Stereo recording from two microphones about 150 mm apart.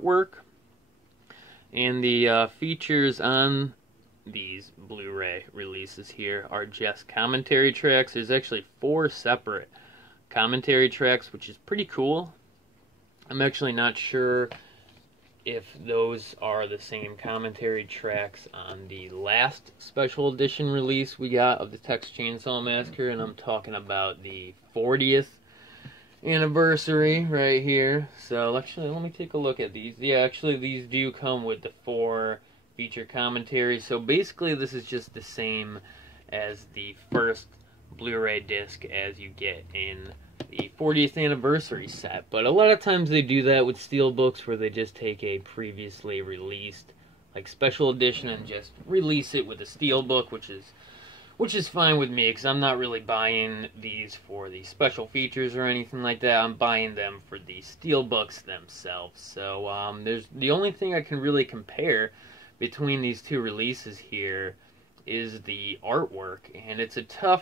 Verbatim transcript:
work. And the uh, features on these Blu-ray releases here are just commentary tracks. There's actually four separate commentary tracks, which is pretty cool. I'm actually not sure if those are the same commentary tracks on the last special edition release we got of the Texas Chainsaw Massacre, and I'm talking about the fortieth anniversary right here. So actually, let me take a look at these. Yeah, actually these do come with the four feature commentaries. So basically this is just the same as the first Blu-ray disc as you get in the fortieth anniversary set, but a lot of times they do that with steelbooks where they just take a previously released like special edition and just release it with a steelbook, which is which is fine with me, because I'm not really buying these for the special features or anything like that. I'm buying them for the steelbooks themselves. So um, there's the only thing I can really compare between these two releases here is the artwork, and it's a tough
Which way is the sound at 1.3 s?
15° right (ahead or behind).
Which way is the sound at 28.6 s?
30° right (ahead or behind).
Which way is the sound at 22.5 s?
35° right (ahead or behind).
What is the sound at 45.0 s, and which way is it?
Speech, 40° right (ahead or behind).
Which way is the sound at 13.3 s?
20° right (ahead or behind).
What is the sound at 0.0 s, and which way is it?
Speech, 10° right (ahead or behind).